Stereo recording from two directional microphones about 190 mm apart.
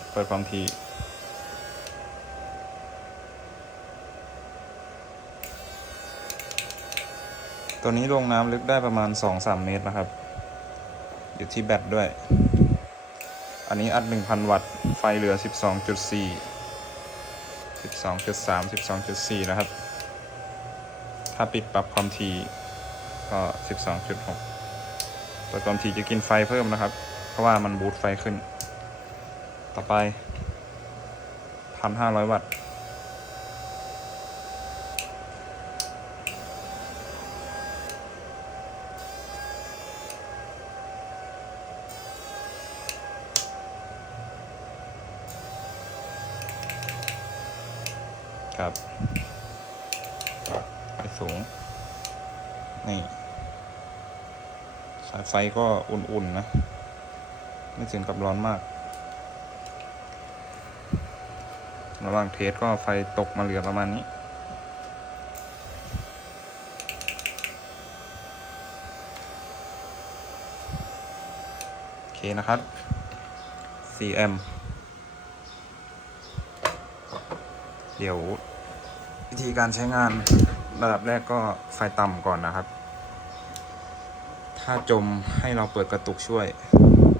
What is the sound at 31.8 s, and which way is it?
A man's voice, 10° right (ahead or behind).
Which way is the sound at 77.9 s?
10° right (ahead or behind).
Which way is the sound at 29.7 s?
5° right (ahead or behind).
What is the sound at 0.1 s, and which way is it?
Speech, 5° right (ahead or behind).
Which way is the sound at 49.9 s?
20° right (ahead or behind).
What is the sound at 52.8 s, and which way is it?
Speech, 20° right (ahead or behind).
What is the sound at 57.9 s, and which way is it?
Speech, 15° right (ahead or behind).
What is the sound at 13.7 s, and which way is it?
Speech, 15° right (ahead or behind).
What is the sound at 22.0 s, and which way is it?
Speech, 5° right (ahead or behind).